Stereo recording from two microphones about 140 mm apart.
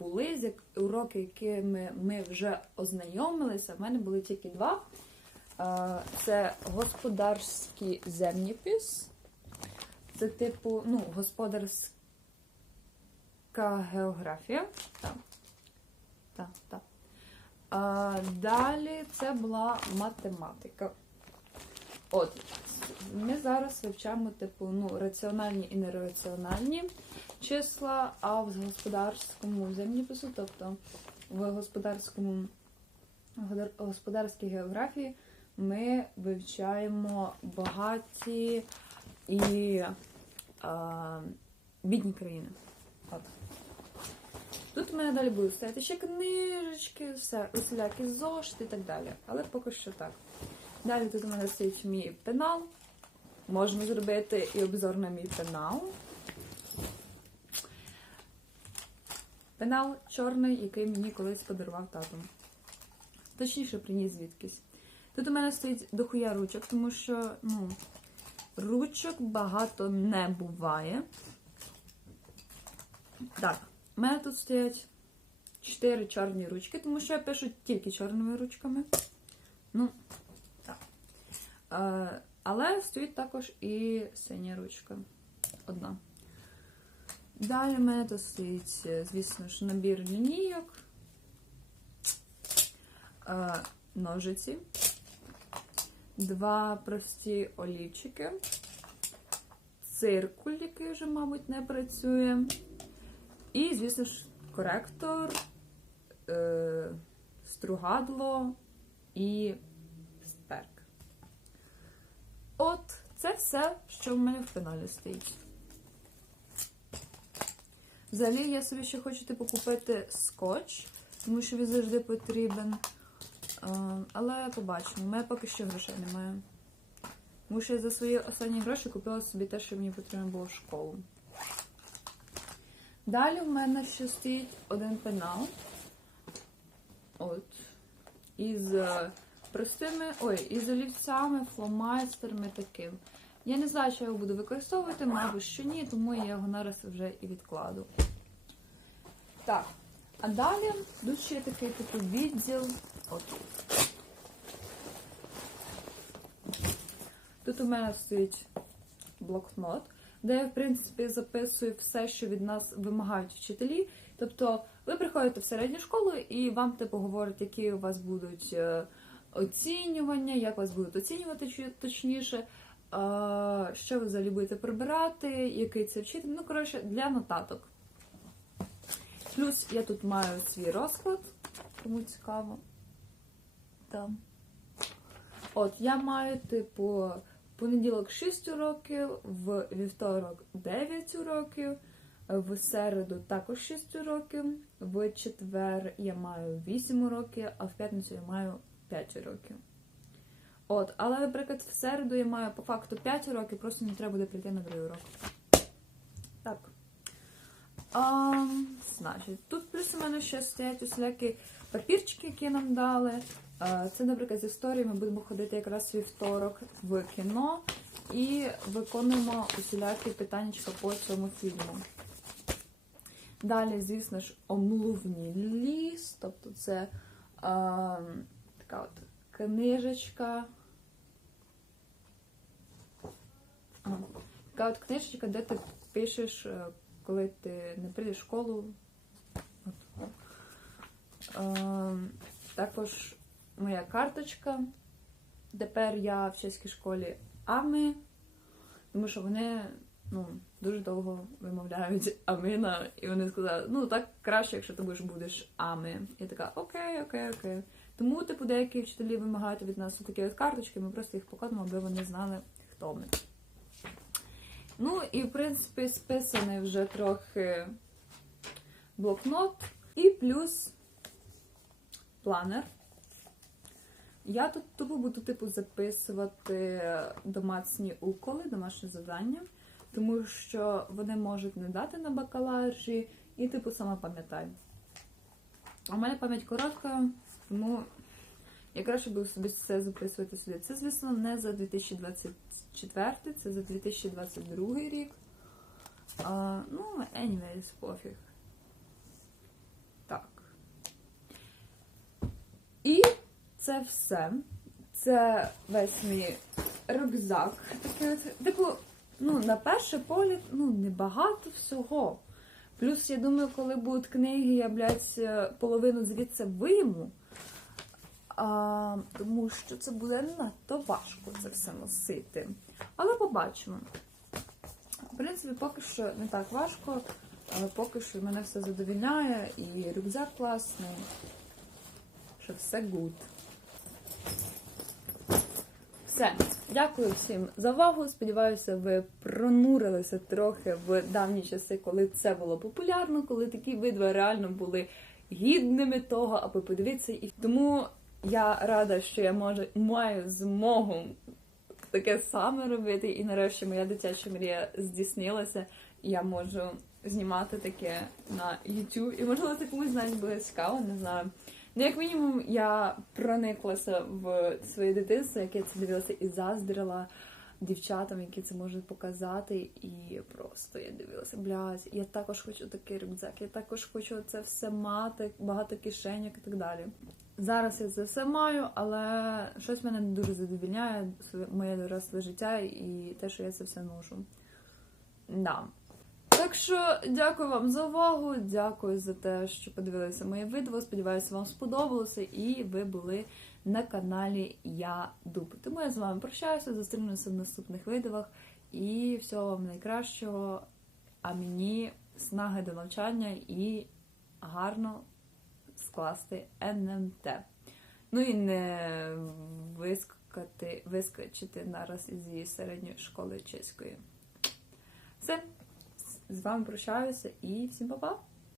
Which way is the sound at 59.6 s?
15° left (ahead or behind).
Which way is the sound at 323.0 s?
15° left (ahead or behind).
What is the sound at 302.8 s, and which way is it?
Speech, 20° left (ahead or behind).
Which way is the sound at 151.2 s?
15° left (ahead or behind).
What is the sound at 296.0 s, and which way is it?
Speech, 20° left (ahead or behind).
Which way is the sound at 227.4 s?
20° left (ahead or behind).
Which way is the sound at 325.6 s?
15° left (ahead or behind).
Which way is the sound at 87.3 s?
20° left (ahead or behind).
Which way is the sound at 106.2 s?
15° left (ahead or behind).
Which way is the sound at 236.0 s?
15° left (ahead or behind).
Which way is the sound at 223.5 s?
15° left (ahead or behind).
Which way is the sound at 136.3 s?
25° left (ahead or behind).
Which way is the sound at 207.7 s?
10° left (ahead or behind).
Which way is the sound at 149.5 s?
20° left (ahead or behind).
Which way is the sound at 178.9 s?
15° left (ahead or behind).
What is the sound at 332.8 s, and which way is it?
Speech, 15° left (ahead or behind).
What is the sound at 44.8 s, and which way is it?
Speech, 15° left (ahead or behind).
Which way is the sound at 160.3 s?
15° left (ahead or behind).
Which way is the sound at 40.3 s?
15° left (ahead or behind).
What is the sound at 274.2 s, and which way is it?
Speech, 15° left (ahead or behind).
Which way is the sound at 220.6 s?
Centre (ahead or behind).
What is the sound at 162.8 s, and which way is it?
Speech, 10° left (ahead or behind).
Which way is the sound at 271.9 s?
10° left (ahead or behind).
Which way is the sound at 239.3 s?
15° left (ahead or behind).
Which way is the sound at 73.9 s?
15° left (ahead or behind).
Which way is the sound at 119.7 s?
15° left (ahead or behind).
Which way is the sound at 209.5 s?
15° left (ahead or behind).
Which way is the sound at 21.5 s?
5° left (ahead or behind).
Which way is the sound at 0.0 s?
10° left (ahead or behind).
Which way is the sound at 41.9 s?
10° left (ahead or behind).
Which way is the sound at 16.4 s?
10° left (ahead or behind).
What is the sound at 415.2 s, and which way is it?
Speech, 15° left (ahead or behind).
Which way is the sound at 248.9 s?
10° left (ahead or behind).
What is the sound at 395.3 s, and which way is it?
Speech, 15° left (ahead or behind).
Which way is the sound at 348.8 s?
15° left (ahead or behind).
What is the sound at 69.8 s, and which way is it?
A woman's voice, 15° left (ahead or behind).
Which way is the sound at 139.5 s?
10° left (ahead or behind).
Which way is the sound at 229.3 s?
10° left (ahead or behind).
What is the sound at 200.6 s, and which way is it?
A woman's voice, 15° left (ahead or behind).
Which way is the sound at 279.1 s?
15° left (ahead or behind).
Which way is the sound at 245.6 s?
10° left (ahead or behind).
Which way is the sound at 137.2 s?
10° left (ahead or behind).